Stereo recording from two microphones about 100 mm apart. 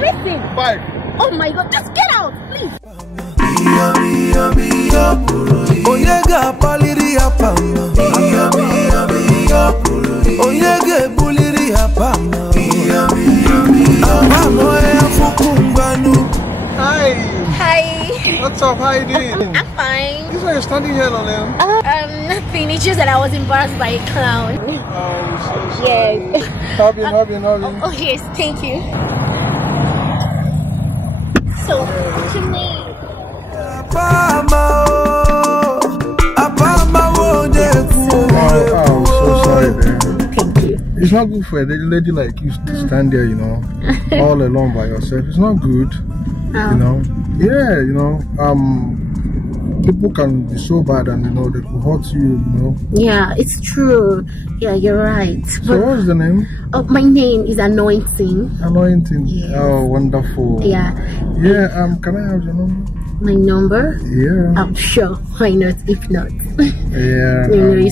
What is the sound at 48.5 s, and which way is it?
Speech, centre (ahead or behind).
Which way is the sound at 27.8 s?
15° left (ahead or behind).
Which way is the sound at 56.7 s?
15° right (ahead or behind).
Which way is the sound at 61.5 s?
15° left (ahead or behind).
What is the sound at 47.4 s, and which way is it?
Speech, 10° left (ahead or behind).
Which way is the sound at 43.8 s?
15° right (ahead or behind).